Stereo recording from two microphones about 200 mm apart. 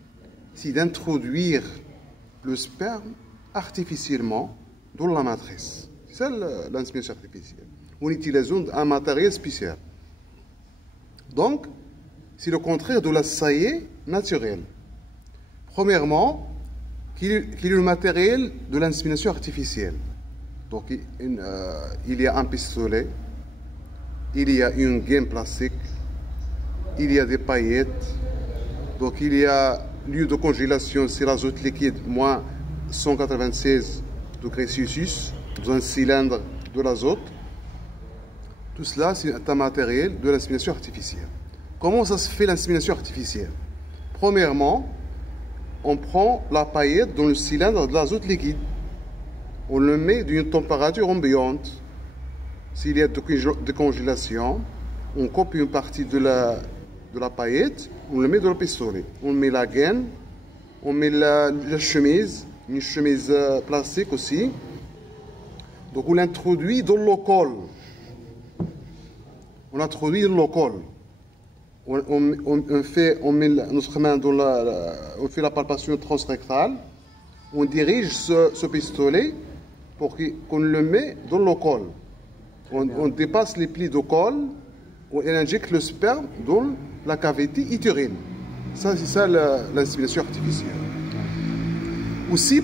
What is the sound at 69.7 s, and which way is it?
A man's voice, 15° right (ahead or behind).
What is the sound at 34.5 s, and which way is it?
A man's voice, 15° right (ahead or behind).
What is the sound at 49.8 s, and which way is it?
A man's voice, 10° right (ahead or behind).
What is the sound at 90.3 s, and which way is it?
Speech, 40° right (ahead or behind).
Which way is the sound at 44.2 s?
20° right (ahead or behind).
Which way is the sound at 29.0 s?
15° right (ahead or behind).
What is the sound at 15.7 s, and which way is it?
A man's voice, 20° right (ahead or behind).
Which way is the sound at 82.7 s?
15° right (ahead or behind).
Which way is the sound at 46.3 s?
10° right (ahead or behind).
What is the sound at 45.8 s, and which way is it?
A man's voice, 10° right (ahead or behind).